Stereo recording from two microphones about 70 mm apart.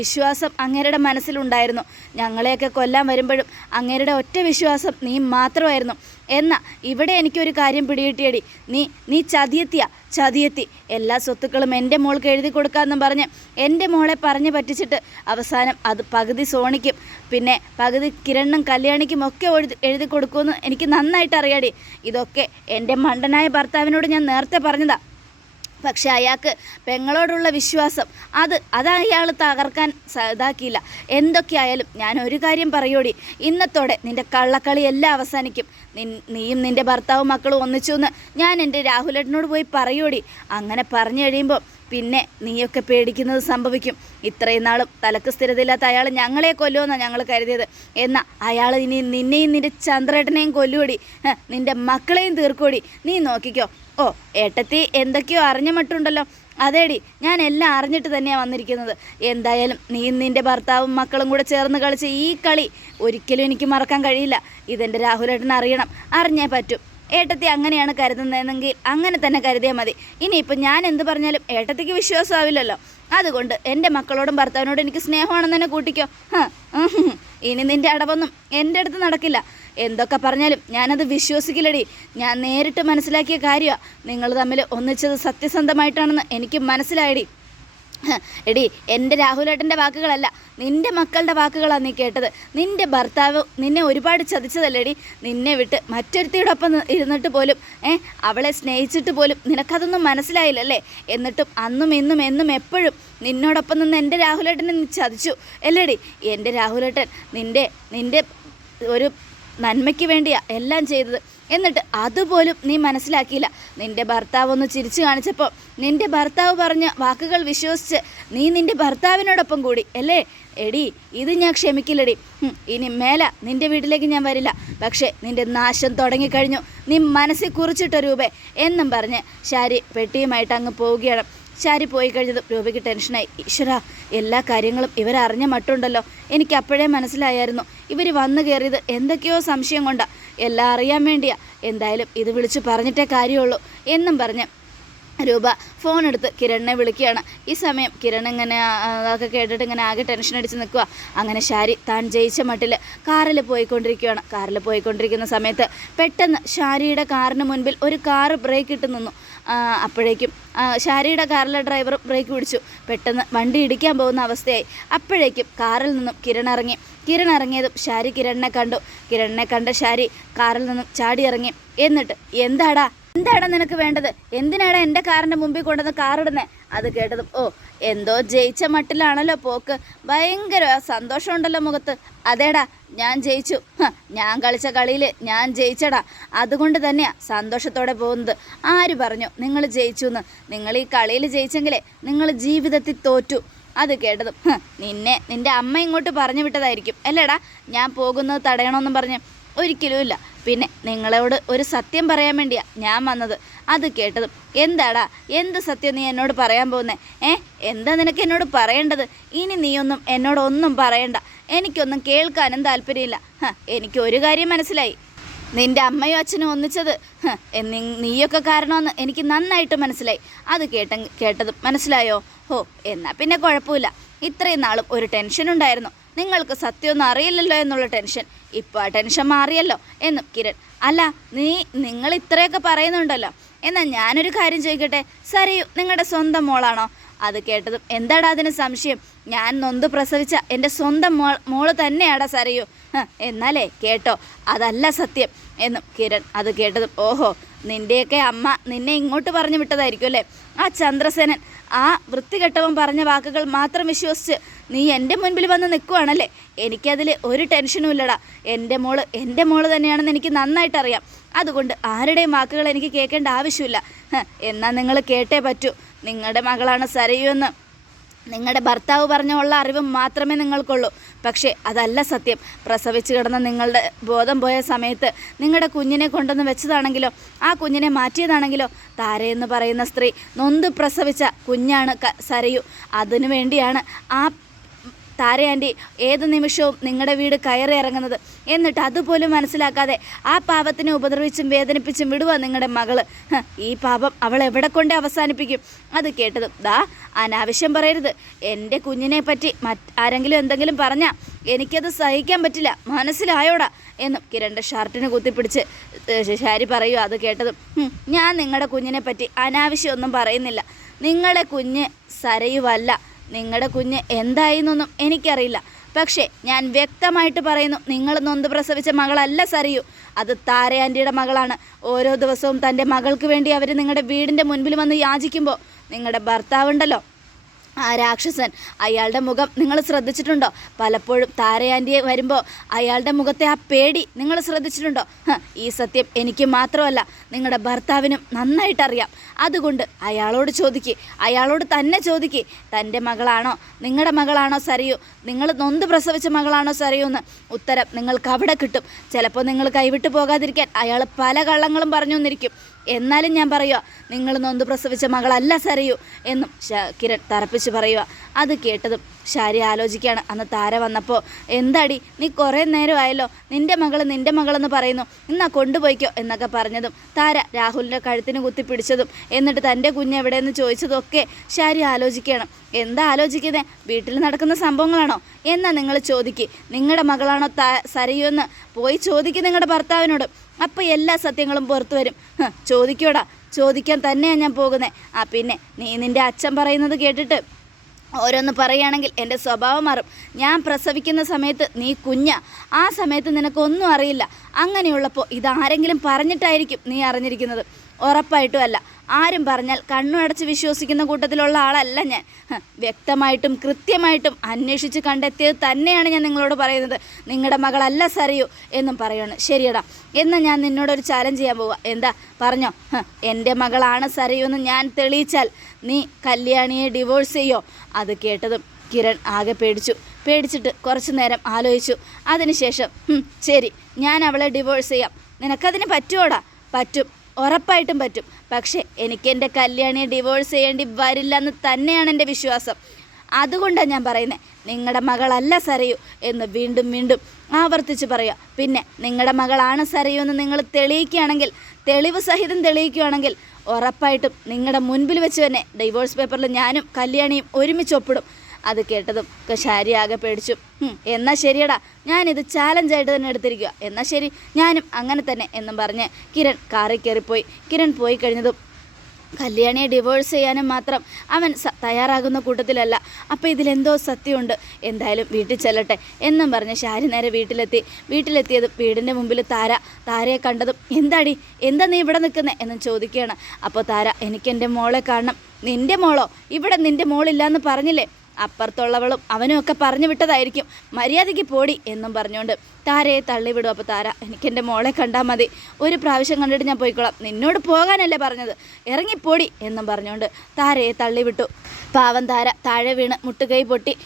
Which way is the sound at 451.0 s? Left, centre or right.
Left.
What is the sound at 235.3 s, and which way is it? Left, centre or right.
Speech, left.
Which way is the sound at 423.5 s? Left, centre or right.
Left.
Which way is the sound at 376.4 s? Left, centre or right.
Left.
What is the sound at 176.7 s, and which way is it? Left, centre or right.
Speech, left.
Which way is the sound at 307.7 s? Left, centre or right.
Left.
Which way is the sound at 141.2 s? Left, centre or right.
Left.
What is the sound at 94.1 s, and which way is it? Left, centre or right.
A woman's voice, left.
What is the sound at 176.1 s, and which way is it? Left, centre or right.
Speech, centre.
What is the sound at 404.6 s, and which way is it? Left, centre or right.
A woman's voice, left.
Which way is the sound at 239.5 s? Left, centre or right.
Left.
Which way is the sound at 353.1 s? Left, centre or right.
Left.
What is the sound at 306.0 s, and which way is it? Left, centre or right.
Speech, left.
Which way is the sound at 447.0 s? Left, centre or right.
Left.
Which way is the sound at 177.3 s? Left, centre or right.
Left.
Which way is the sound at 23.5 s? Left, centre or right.
Left.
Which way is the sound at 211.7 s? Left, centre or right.
Left.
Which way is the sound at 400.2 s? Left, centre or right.
Left.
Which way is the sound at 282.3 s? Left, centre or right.
Left.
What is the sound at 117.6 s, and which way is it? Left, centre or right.
Speech, left.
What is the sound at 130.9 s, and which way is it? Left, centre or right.
Speech, left.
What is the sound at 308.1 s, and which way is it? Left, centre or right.
A woman's voice, left.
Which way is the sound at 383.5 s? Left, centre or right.
Left.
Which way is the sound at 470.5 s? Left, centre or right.
Left.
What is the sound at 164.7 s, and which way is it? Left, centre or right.
Speech, left.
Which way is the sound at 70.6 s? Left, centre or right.
Left.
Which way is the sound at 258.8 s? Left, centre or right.
Left.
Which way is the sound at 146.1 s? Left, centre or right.
Left.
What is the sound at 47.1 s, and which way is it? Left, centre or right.
A woman's voice, left.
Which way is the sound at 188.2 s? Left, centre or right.
Left.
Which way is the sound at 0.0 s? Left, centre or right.
Left.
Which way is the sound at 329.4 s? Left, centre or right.
Left.